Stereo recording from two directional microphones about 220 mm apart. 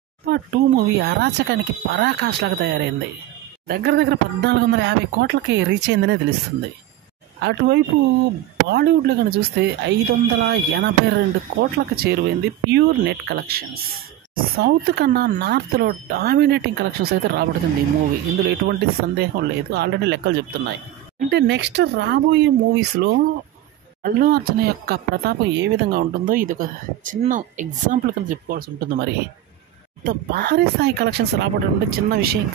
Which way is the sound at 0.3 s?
45° right (ahead or behind).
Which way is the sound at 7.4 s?
50° right (ahead or behind).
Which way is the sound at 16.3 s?
50° right (ahead or behind).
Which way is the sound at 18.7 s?
45° right (ahead or behind).